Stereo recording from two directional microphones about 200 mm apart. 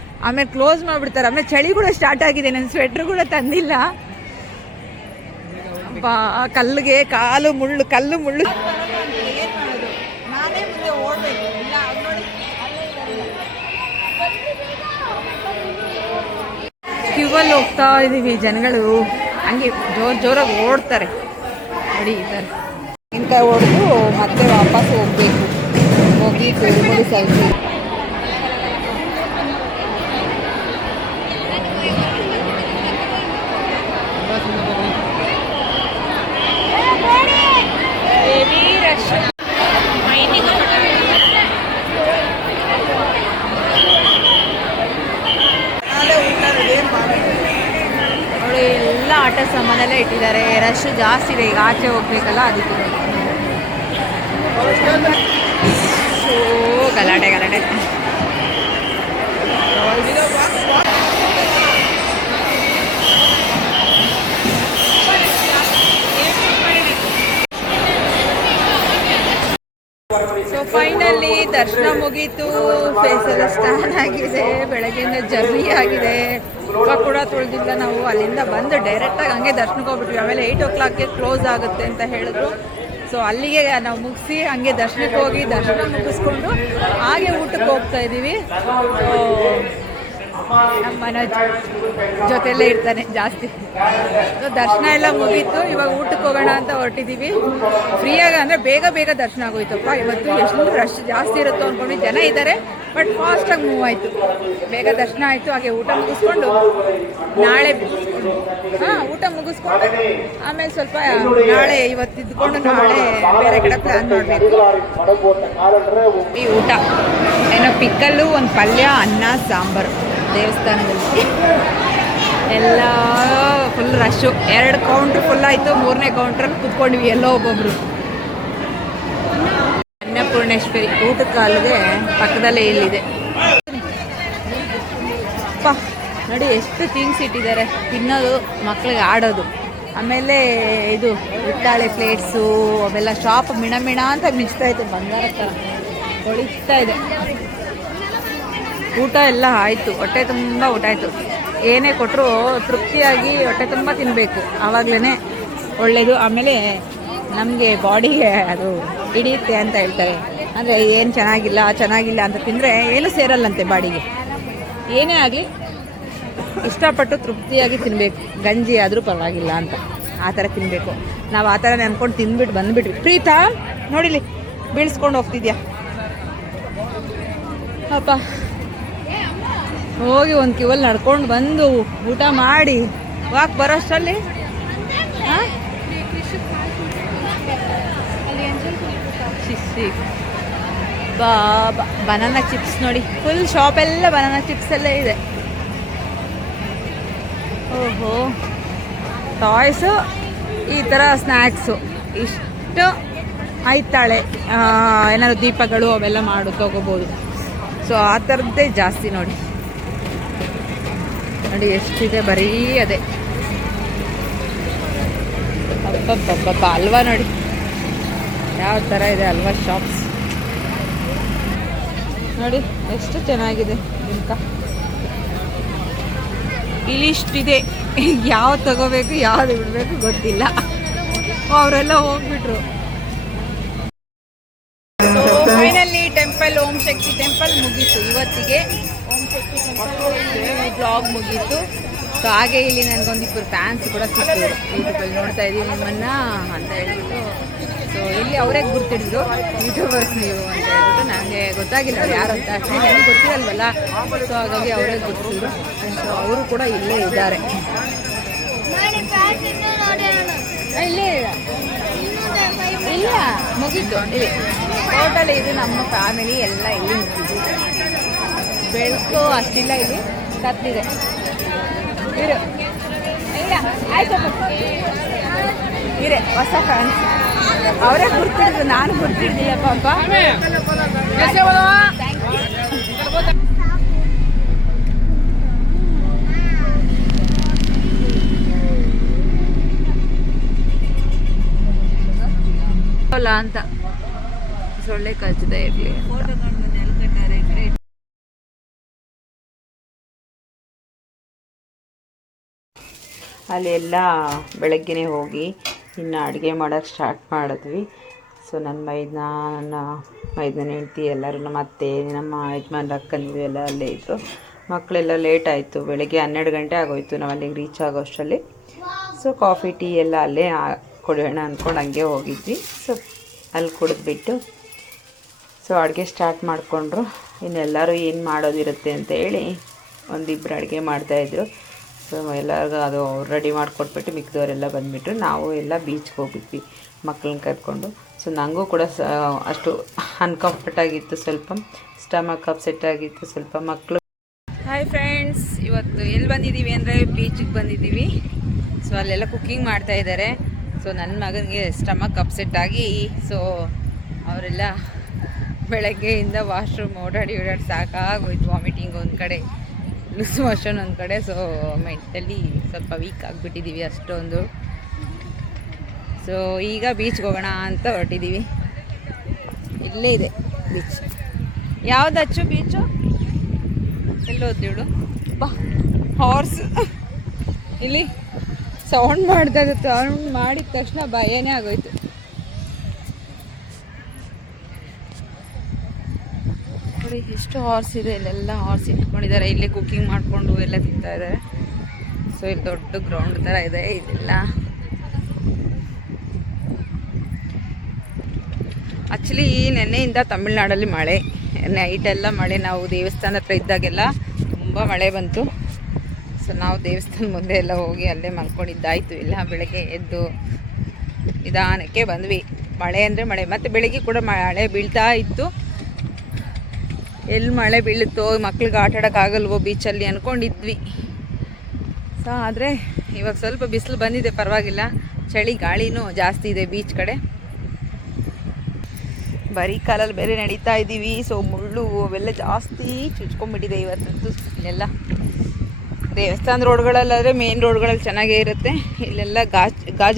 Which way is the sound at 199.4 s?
15° right (ahead or behind).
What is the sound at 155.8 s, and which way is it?
Speech, 25° right (ahead or behind).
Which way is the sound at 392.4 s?
5° right (ahead or behind).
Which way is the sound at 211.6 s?
10° right (ahead or behind).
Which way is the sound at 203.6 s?
15° right (ahead or behind).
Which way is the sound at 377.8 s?
25° right (ahead or behind).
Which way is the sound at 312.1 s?
5° left (ahead or behind).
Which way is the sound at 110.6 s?
10° right (ahead or behind).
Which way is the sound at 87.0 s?
5° right (ahead or behind).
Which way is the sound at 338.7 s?
5° right (ahead or behind).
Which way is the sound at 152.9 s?
10° right (ahead or behind).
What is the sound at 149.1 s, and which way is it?
A woman's voice, 20° right (ahead or behind).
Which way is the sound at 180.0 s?
20° right (ahead or behind).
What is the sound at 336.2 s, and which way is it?
Speech, 15° left (ahead or behind).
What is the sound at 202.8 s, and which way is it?
Speech, centre (ahead or behind).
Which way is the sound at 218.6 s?
10° right (ahead or behind).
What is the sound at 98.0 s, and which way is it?
A man's voice, 5° right (ahead or behind).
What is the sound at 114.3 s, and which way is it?
A man's voice, 40° left (ahead or behind).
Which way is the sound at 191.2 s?
10° right (ahead or behind).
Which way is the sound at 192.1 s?
Centre (ahead or behind).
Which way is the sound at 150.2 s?
5° left (ahead or behind).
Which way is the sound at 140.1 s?
10° right (ahead or behind).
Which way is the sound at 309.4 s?
10° left (ahead or behind).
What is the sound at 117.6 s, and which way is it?
Speech, centre (ahead or behind).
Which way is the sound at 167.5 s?
20° right (ahead or behind).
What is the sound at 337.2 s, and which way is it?
Speech, centre (ahead or behind).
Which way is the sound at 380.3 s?
25° right (ahead or behind).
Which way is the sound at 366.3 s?
Centre (ahead or behind).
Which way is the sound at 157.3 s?
20° right (ahead or behind).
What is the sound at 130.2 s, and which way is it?
Speech, 5° right (ahead or behind).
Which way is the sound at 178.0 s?
25° right (ahead or behind).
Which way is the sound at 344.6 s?
Centre (ahead or behind).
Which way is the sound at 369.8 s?
15° left (ahead or behind).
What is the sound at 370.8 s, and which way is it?
Speech, 15° left (ahead or behind).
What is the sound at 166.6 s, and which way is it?
Speech, 10° right (ahead or behind).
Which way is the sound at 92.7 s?
Centre (ahead or behind).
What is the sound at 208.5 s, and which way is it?
Speech, 10° right (ahead or behind).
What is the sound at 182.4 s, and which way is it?
Speech, 15° right (ahead or behind).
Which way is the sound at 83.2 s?
5° right (ahead or behind).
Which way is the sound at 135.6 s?
15° right (ahead or behind).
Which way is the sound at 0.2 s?
10° right (ahead or behind).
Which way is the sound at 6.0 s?
15° right (ahead or behind).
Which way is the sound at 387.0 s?
10° left (ahead or behind).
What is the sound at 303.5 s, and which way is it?
A woman's voice, centre (ahead or behind).